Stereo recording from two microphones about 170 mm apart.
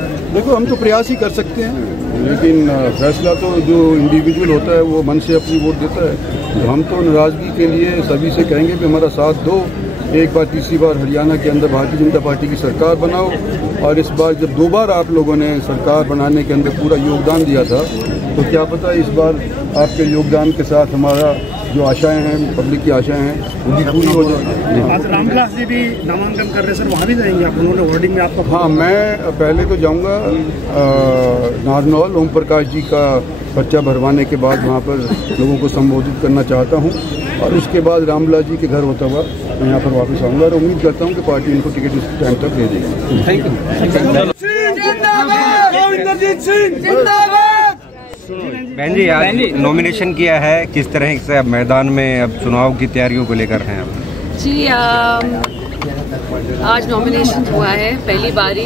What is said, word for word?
देखो, हम तो प्रयास ही कर सकते हैं, लेकिन फैसला तो जो इंडिविजुअल होता है वो मन से अपनी वोट देता है। तो हम तो नाराज़गी के लिए सभी से कहेंगे कि हमारा साथ दो, एक बार तीसरी बार हरियाणा के अंदर भारतीय जनता पार्टी की सरकार बनाओ। और इस बार जब दो बार आप लोगों ने सरकार बनाने के अंदर पूरा योगदान दिया था, तो क्या पता इस बार आपके योगदान के साथ हमारा जो आशाएं हैं, पब्लिक की आशाएं हैं, वो भी पूरी हो जाए। आज रामविलास जी भी नामांकन कर रहे सर, वहाँ भी जाएंगे आप? उन्होंने वार्डिंग में आपको? हाँ, मैं पहले तो जाऊँगा नारनौल, ओम प्रकाश जी का पर्चा भरवाने के बाद वहाँ पर लोगों को संबोधित करना चाहता हूँ, और उसके बाद रामविलास जी के घर होता हुआ मैं यहाँ पर वापस आऊँगा और उम्मीद करता हूँ कि पार्टी इनको टिकट इस टाइम तक दे देगी। Thank you. बहन जी, आज नॉमिनेशन किया है, किस तरह से अब मैदान में अब चुनाव की तैयारियों को लेकर हैं? जी, आ, आज नॉमिनेशन हुआ है, पहली बारी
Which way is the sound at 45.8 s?
65° left (ahead or behind).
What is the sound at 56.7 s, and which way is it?
Speech, centre (ahead or behind).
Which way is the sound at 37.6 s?
10° left (ahead or behind).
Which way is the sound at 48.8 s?
5° right (ahead or behind).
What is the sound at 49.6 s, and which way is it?
Speech, centre (ahead or behind).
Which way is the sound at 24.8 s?
70° right (ahead or behind).